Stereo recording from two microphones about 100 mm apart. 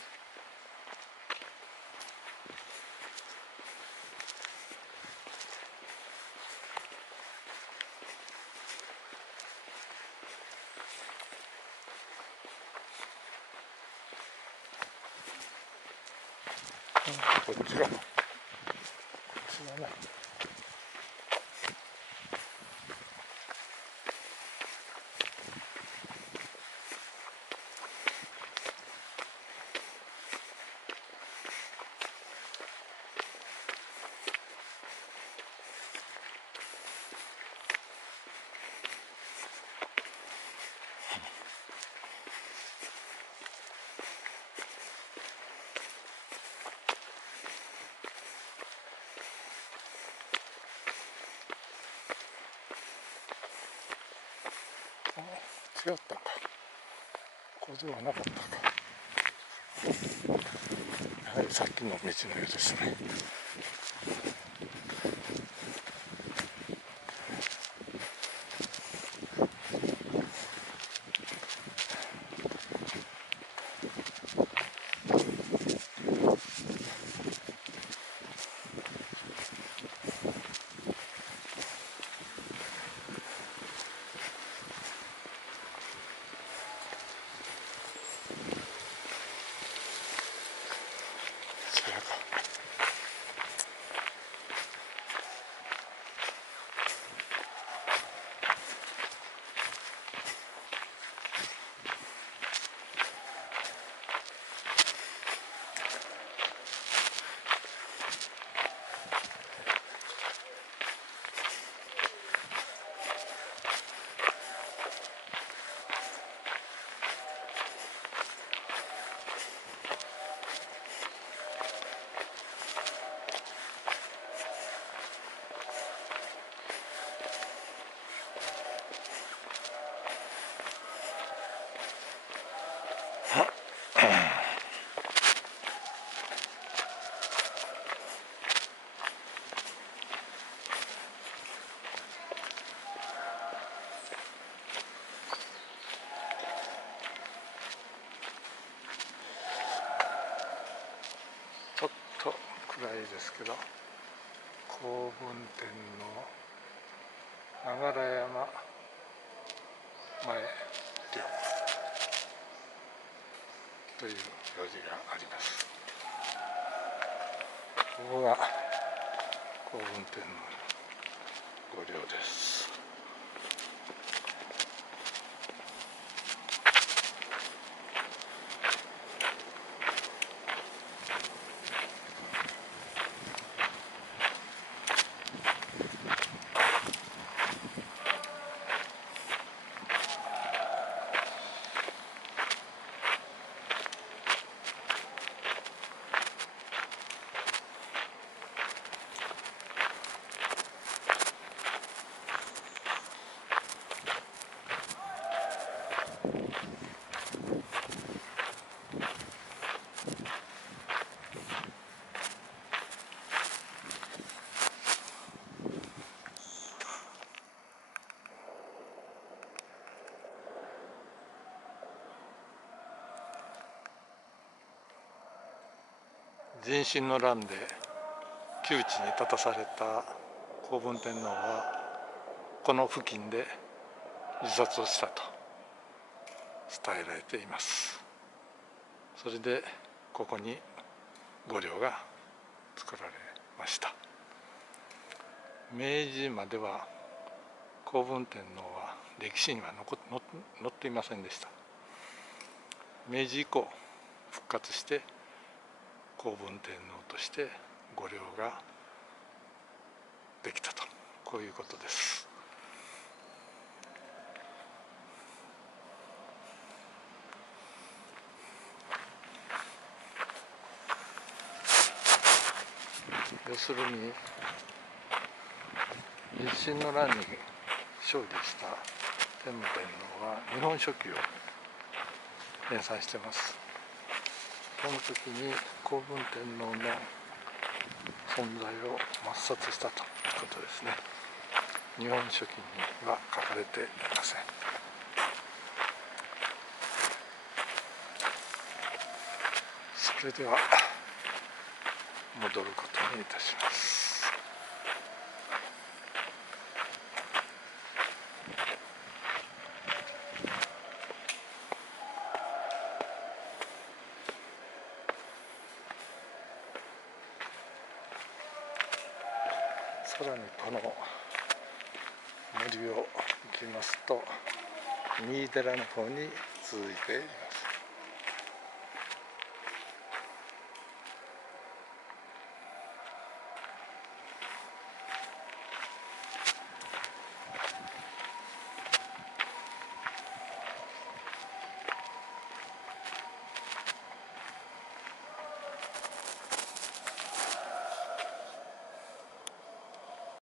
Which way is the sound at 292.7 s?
10° left (ahead or behind).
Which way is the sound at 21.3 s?
10° left (ahead or behind).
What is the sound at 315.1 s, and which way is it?
Train, 15° left (ahead or behind).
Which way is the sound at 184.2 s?
5° left (ahead or behind).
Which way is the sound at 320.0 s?
20° left (ahead or behind).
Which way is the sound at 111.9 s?
10° left (ahead or behind).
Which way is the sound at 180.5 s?
10° left (ahead or behind).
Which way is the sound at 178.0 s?
10° left (ahead or behind).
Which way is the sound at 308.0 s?
10° left (ahead or behind).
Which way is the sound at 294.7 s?
5° left (ahead or behind).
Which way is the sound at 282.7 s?
20° left (ahead or behind).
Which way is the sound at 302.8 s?
5° left (ahead or behind).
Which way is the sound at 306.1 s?
10° left (ahead or behind).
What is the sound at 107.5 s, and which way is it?
Walk, 10° left (ahead or behind).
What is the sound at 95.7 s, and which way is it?
Walk, 10° left (ahead or behind).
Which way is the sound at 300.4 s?
5° left (ahead or behind).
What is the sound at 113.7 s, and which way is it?
Walk, 10° left (ahead or behind).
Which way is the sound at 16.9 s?
10° left (ahead or behind).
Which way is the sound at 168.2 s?
15° left (ahead or behind).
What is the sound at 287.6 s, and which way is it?
Walk, 15° left (ahead or behind).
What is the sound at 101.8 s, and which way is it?
Walk, 10° left (ahead or behind).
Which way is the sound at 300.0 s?
20° left (ahead or behind).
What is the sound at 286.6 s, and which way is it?
Speech, 10° left (ahead or behind).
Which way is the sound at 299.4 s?
5° left (ahead or behind).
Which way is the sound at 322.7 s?
25° left (ahead or behind).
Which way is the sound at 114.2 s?
15° left (ahead or behind).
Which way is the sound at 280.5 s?
10° left (ahead or behind).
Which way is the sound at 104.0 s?
10° left (ahead or behind).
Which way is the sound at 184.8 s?
10° left (ahead or behind).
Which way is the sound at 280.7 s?
25° left (ahead or behind).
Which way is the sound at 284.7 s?
15° left (ahead or behind).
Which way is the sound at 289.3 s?
25° left (ahead or behind).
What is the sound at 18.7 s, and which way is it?
Walk, 5° left (ahead or behind).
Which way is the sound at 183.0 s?
10° left (ahead or behind).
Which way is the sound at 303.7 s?
25° left (ahead or behind).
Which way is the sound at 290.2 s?
10° left (ahead or behind).